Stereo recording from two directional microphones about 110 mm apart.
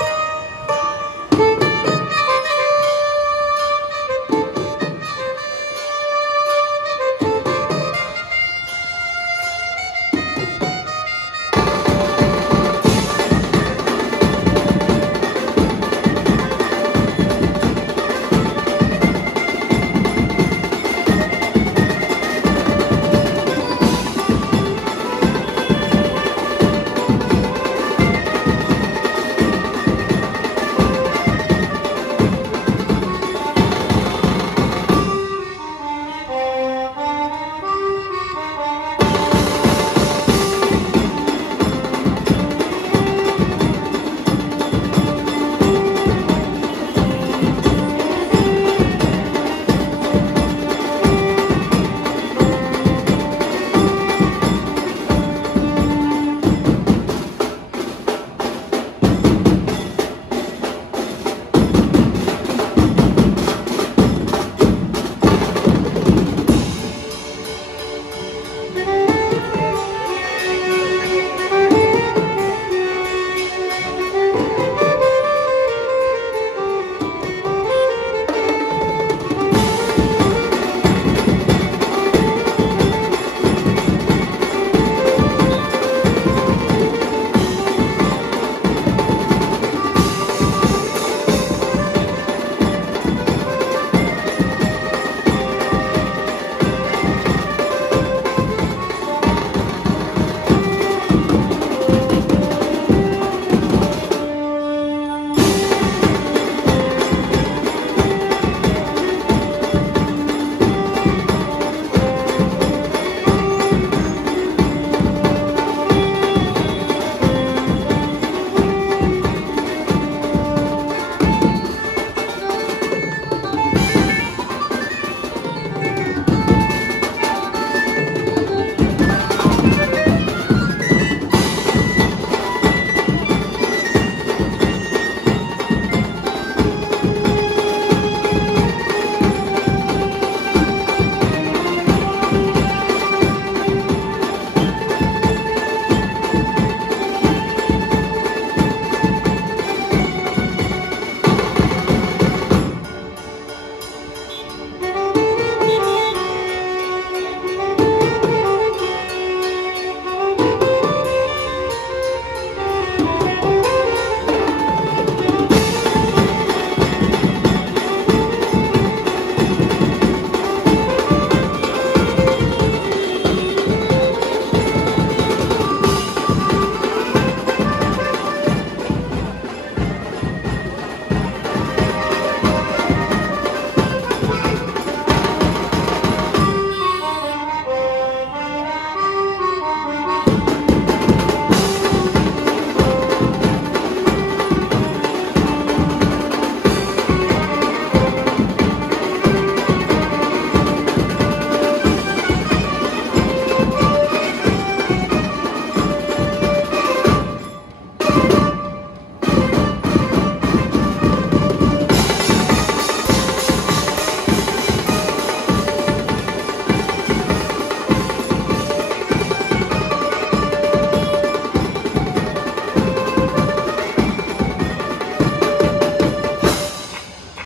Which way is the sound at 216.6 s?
20° right (ahead or behind).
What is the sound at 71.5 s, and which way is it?
Music, 20° right (ahead or behind).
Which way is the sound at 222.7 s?
20° right (ahead or behind).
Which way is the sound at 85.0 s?
20° right (ahead or behind).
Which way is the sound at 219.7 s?
25° right (ahead or behind).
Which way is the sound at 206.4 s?
20° right (ahead or behind).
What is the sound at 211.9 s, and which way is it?
Music, 20° right (ahead or behind).